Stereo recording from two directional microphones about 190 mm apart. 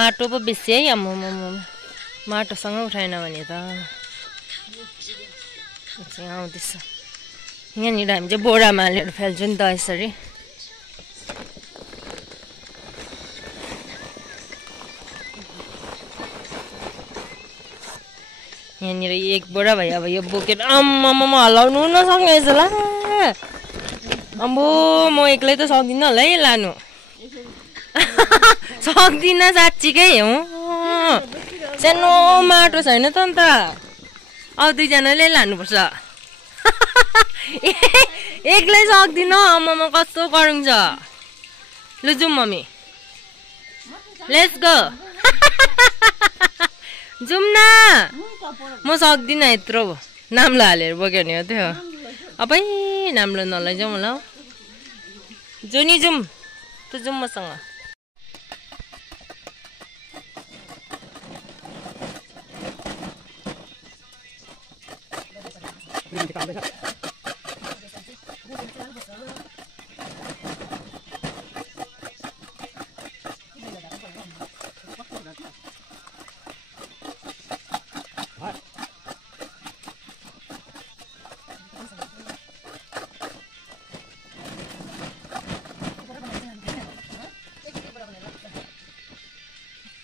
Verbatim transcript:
माटो पो बेसी है आम्म माटोसँग उठाएन भने त आउँदैछ यहाँनिर हामी चाहिँ बोरामा हालेर फाल्छौँ नि त यसरी यहाँनिर एक बोरा भयो अब यो बोकेर आम्मामा हल्लाउनु नसक्ने रहेछ ला अम्बो म एक्लै त सक्दिनँ होला है लानु सक्दिनँ साँच्चीकै हो सानो माटो छैन त अन्त अब दुईजनाले लानुपर्छ एक्लै सक्दिनँ आम्मामा कस्तो गरौँ छ लु जाउँ मम्मी लेट्स गो जाउँ न म सक्दिनँ यत्रो नाम्लो हालेर बोक्यो नि हो त्यो अबै नाम्लो नलैजाउँ होला जोनी जाउँ त जाउँ मसँग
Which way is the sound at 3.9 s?
60° right (ahead or behind).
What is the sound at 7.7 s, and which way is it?
Speech, 15° right (ahead or behind).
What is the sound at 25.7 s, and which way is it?
Speech, 15° left (ahead or behind).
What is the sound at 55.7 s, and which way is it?
Speech, 25° right (ahead or behind).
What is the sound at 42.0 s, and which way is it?
Speech, 5° right (ahead or behind).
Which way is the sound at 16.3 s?
10° right (ahead or behind).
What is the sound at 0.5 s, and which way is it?
Speech, centre (ahead or behind).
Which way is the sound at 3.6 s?
10° left (ahead or behind).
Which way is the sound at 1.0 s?
20° left (ahead or behind).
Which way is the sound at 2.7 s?
Centre (ahead or behind).